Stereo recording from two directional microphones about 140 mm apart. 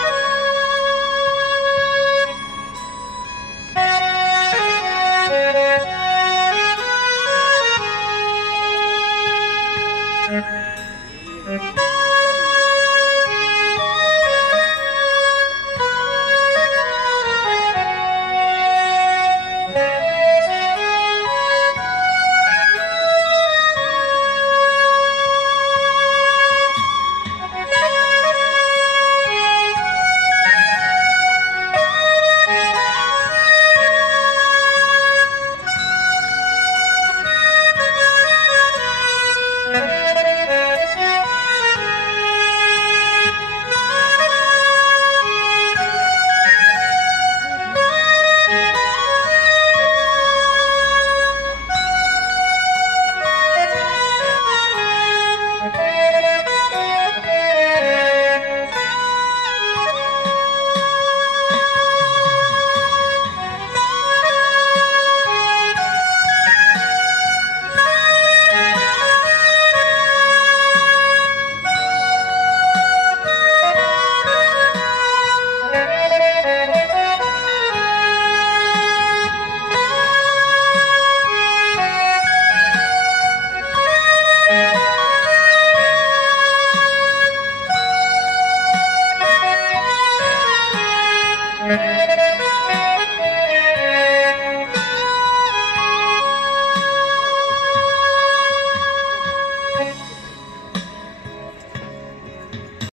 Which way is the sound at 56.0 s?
15° right (ahead or behind).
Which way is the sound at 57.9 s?
10° right (ahead or behind).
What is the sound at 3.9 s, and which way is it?
Music, 20° right (ahead or behind).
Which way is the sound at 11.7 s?
15° right (ahead or behind).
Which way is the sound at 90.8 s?
10° right (ahead or behind).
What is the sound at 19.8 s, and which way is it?
Music, 40° right (ahead or behind).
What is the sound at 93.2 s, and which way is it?
Music, 10° right (ahead or behind).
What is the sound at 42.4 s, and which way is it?
Music, 15° right (ahead or behind).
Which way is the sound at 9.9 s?
20° right (ahead or behind).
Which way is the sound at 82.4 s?
10° right (ahead or behind).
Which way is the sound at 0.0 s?
10° right (ahead or behind).